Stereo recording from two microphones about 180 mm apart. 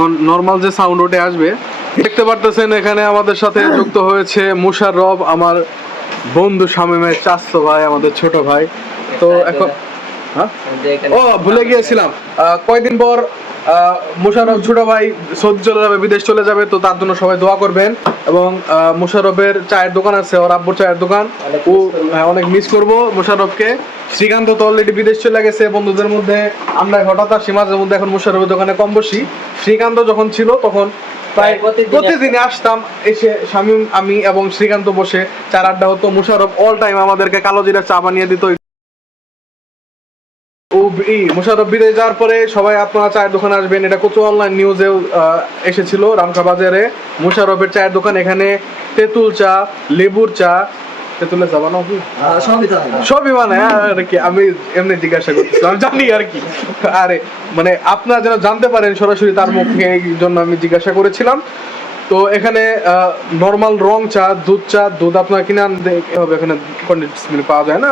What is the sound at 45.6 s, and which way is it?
A man's voice, 5° right (ahead or behind).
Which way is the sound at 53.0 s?
5° right (ahead or behind).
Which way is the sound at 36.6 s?
15° left (ahead or behind).